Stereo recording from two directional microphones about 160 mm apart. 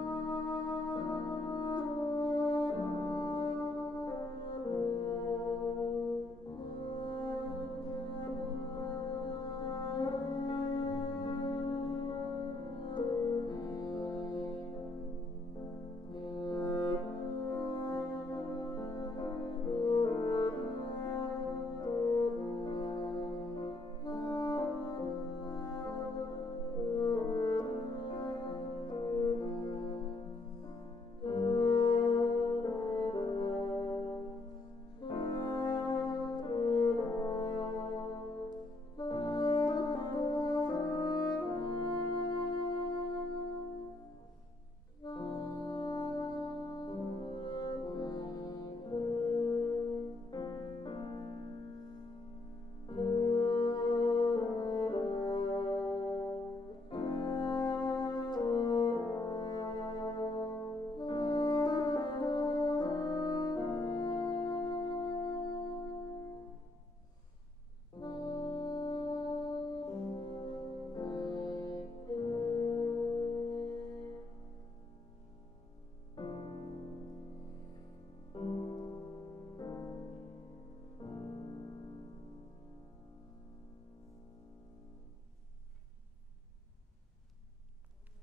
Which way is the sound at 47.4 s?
25° left (ahead or behind).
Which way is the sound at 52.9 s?
25° left (ahead or behind).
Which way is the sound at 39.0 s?
30° left (ahead or behind).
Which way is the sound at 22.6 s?
30° left (ahead or behind).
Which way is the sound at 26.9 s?
25° left (ahead or behind).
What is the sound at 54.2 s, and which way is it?
French horn, 25° left (ahead or behind).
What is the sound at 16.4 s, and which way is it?
Brass instrument, 25° left (ahead or behind).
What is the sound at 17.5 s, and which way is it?
French horn, 25° left (ahead or behind).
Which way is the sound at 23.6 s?
25° left (ahead or behind).